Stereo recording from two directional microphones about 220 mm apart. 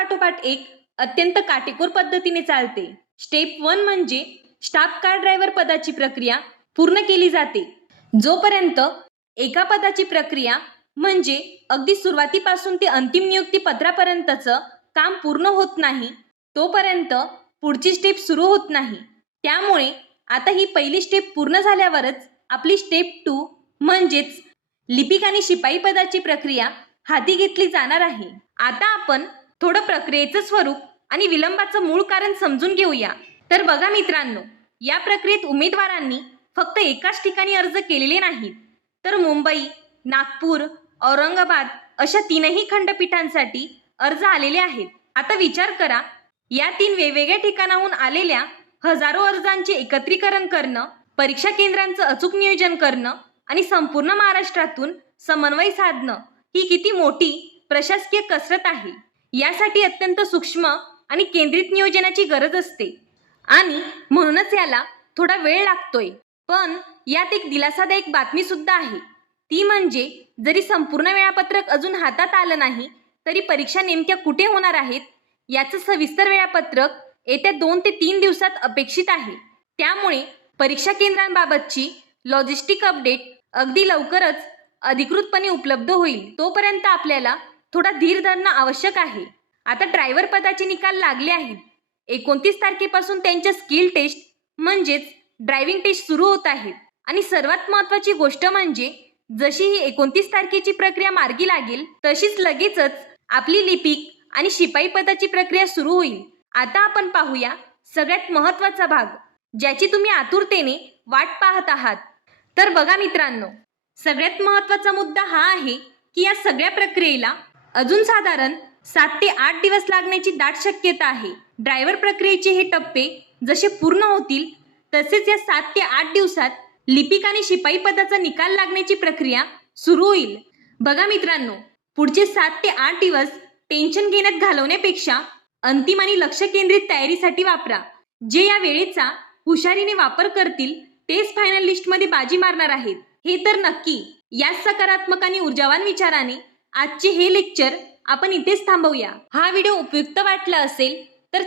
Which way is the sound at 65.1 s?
50° right (ahead or behind).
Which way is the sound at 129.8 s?
45° right (ahead or behind).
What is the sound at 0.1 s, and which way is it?
A woman's voice, 40° right (ahead or behind).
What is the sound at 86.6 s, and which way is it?
A woman's voice, 45° right (ahead or behind).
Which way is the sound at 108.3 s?
50° right (ahead or behind).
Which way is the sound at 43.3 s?
50° right (ahead or behind).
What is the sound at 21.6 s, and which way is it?
A woman's voice, 45° right (ahead or behind).